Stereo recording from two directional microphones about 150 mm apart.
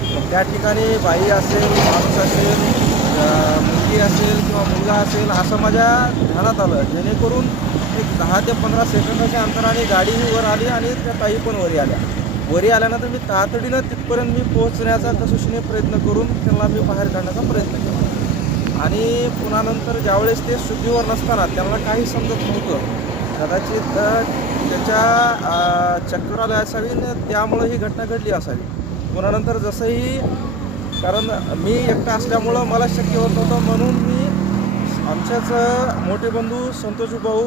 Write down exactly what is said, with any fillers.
त्या ठिकाणी बाई असेल, माणूस असेल, मुलगी असेल किंवा मुलगा असेल असं माझ्या ध्यानात आलं, जेणेकरून एक दहा ते पंधरा सेकंदाच्या अंतराने गाडीही वर आली आणि त्या ताई पण वरी आल्या. वरी आल्यानंतर मी तातडीनं तिथपर्यंत मी पोहोचण्याचा कसोशीने प्रयत्न करून त्यांना मी बाहेर काढण्याचा प्रयत्न केला. आणि पुन्हा नंतर ज्यावेळेस ते शुद्धीवर नसताना त्यांना काही समजत नव्हतं, कदाचित त्याच्या चक्कर आले असावी, त्यामुळं ही घटना घडली असावी. पुन्हा नंतर जसंही, कारण मी एकटा असल्यामुळं मला शक्य होत नव्हतं, म्हणून मी आमच्याच मोठे बंधू संतोष भाऊ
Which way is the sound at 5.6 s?
30° left (ahead or behind).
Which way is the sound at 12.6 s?
25° left (ahead or behind).